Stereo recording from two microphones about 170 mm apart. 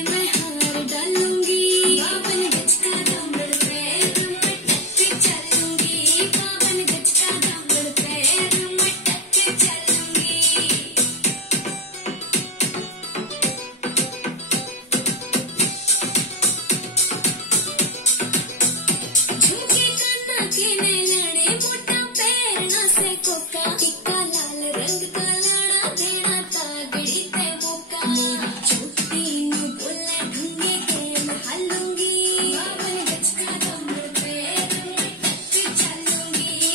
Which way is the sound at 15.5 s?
40° left (ahead or behind).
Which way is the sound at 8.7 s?
40° left (ahead or behind).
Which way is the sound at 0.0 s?
35° left (ahead or behind).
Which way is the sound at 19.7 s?
55° left (ahead or behind).